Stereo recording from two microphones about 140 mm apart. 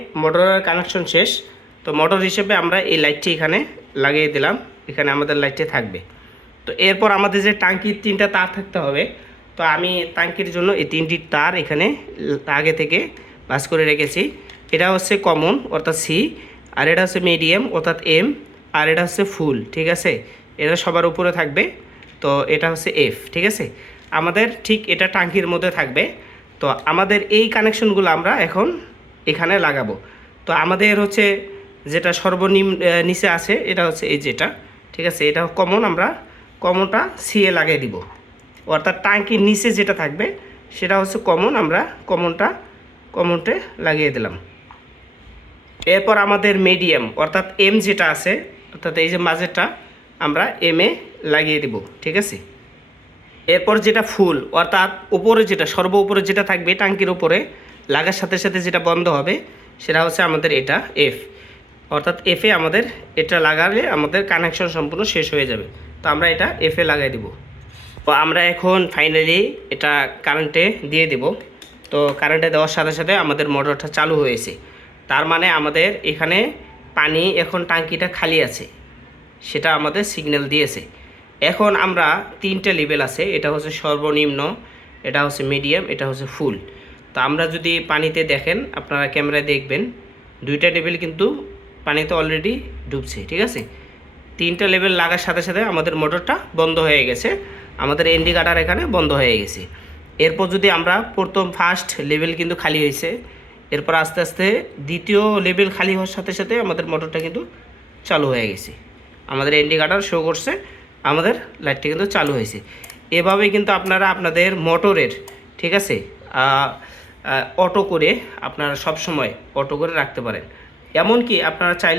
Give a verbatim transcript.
মোটরের কানেকশন শেষ। তো মোটর হিসেবে আমরা এই লাইটটি এখানে লাগিয়ে দিলাম, এখানে আমাদের লাইটটি থাকবে। তো এরপর আমাদের যে টাঙ্কির তিনটা তার থাকতে হবে, তো আমি টাঙ্কির জন্য এই তিনটি তার এখানে আগে থেকে পাস করে রেখেছি। এটা হচ্ছে কমন অর্থাৎ সি, আর এটা হচ্ছে মিডিয়াম অর্থাৎ এম, আর এটা হচ্ছে ফুল, ঠিক আছে, এটা সবার উপরে থাকবে। তো এটা হচ্ছে এফ, ঠিক আছে, আমাদের ঠিক এটা টাঙ্কির মধ্যে থাকবে। তো আমাদের এই কানেকশনগুলো আমরা এখন এখানে লাগাবো। তো আমাদের হচ্ছে যেটা সর্বনিম্ন নিচে আছে এটা হচ্ছে এই যেটা, ঠিক আছে, এটা কমন, আমরা কমনটা সি এ লাগিয়ে দিব, অর্থাৎ টাঙ্কির নিচে যেটা থাকবে সেটা হচ্ছে কমন, আমরা কমনটা কমনটে লাগিয়ে দিলাম। এরপর আমাদের মিডিয়াম অর্থাৎ এম যেটা আছে, অর্থাৎ এই যে মাঝেরটা আমরা এম এ লাগিয়ে দিব, ঠিক আছে। এরপর যেটা ফুল অর্থাৎ উপরে যেটা সর্ব উপরে যেটা থাকবে টাঙ্কির উপরে লাগার সাথে সাথে যেটা বন্ধ হবে সেটা হচ্ছে আমাদের এটা এফ, অর্থাৎ এফে আমাদের এটা লাগালে আমাদের কানেকশন সম্পূর্ণ শেষ হয়ে যাবে। তো আমরা এটা এফে লাগাই দিব। তো আমরা এখন ফাইনালি এটা কারেন্টে দিয়ে দেব। তো কারেন্টে দেওয়ার সাথে সাথে আমাদের মোটরটা চালু হয়েছে, তার মানে আমাদের এখানে পানি এখন টাঙ্কিটা খালি আছে, সেটা আমাদের সিগন্যাল দিয়েছে। এখন আমরা তিনটে লেভেল আছে, এটা হচ্ছে সর্বনিম্ন, এটা হচ্ছে মিডিয়াম, এটা হচ্ছে ফুল। তো আমরা যদি পানিতে দেখেন, আপনারা ক্যামেরায় দেখবেন দুইটা লেভেল কিন্তু পানিতে অলরেডি ডুবছে, ঠিক আছে। তিনটা লেভেল লাগার সাথে সাথে আমাদের মোটরটা বন্ধ হয়ে গেছে, আমাদের ইন্ডিকেটর এখানে বন্ধ হয়ে গেছে। এরপর যদি আমরা প্রথম ফার্স্ট লেভেল কিন্তু খালি হয়েছে, এরপর আস্তে আস্তে দ্বিতীয় লেভেল খালি হওয়ার সাথে সাথে আমাদের মোটরটা কিন্তু চালু হয়ে গেছে, আমাদের ইন্ডিকেটর শো করছে, আমাদের লাইটটা কিন্তু চালু হয়েছে। এভাবেই কিন্তু আপনারা আপনাদের মোটরের, ঠিক আছে, অটো করে আপনারা সব সময় অটো করে রাখতে পারেন। এমনকি আপনারা চাইলে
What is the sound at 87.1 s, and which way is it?
Speech, 5° right (ahead or behind).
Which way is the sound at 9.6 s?
15° left (ahead or behind).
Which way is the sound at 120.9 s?
20° left (ahead or behind).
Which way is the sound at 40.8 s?
15° left (ahead or behind).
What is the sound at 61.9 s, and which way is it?
Speech, 5° left (ahead or behind).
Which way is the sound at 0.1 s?
20° left (ahead or behind).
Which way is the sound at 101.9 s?
5° left (ahead or behind).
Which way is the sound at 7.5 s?
20° left (ahead or behind).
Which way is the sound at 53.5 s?
20° left (ahead or behind).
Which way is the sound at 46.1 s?
10° left (ahead or behind).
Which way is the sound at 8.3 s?
10° right (ahead or behind).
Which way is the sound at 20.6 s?
Centre (ahead or behind).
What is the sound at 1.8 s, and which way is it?
A man's voice, 10° left (ahead or behind).